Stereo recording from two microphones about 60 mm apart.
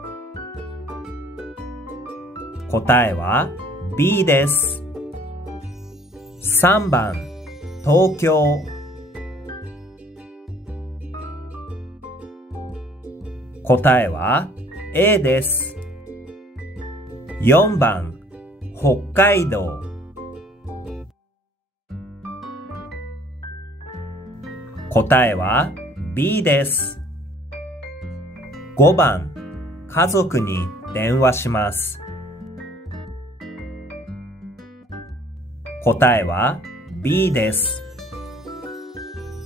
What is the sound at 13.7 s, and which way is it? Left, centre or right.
Speech, left.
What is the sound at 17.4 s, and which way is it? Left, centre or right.
Speech, left.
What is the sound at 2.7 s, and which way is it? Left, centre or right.
Speech, left.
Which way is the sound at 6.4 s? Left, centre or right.
Left.